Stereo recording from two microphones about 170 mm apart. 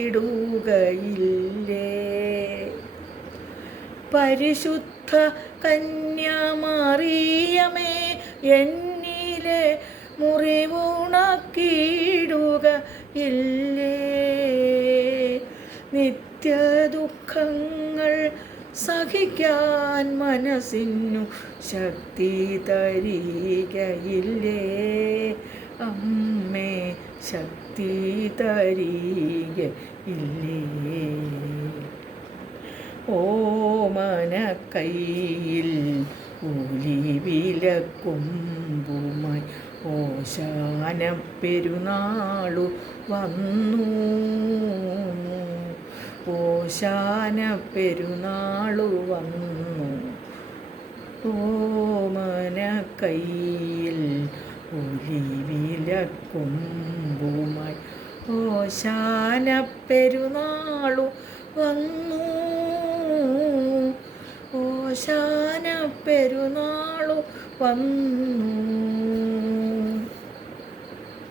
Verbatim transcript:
പരിശുദ്ധ കന്യാമറിയമേ എന്നിലെ മുറിവുണക്കിടുക ഇല്ലേ. നിത്യദുഃഖങ്ങൾ സഹിക്കാൻ മനസ്സിനു ശക്തി തരികയില്ലേ. അമ്മേ ശക്തി തരികയില്ലേ. ഓമനക്കൈയിൽ ഒലിവിലക്കൊമ്പുമായി ഓശാന പെരുന്നാളു വന്നു. ഓശാന പെരുന്നാളു വന്നു. ഓമനക്കൈയിൽ ഒലിവിലക്കൊമ്പുമായി ഓശാന പെരുന്നാളു വന്നു. ഓശാന പെരുന്നാളു വന്നു.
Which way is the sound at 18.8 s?
15° left (ahead or behind).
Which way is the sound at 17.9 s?
15° left (ahead or behind).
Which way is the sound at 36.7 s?
15° left (ahead or behind).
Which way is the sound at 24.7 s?
15° left (ahead or behind).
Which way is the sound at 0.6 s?
15° left (ahead or behind).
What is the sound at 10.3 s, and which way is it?
Music, 15° left (ahead or behind).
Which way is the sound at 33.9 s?
10° left (ahead or behind).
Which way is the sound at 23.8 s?
15° left (ahead or behind).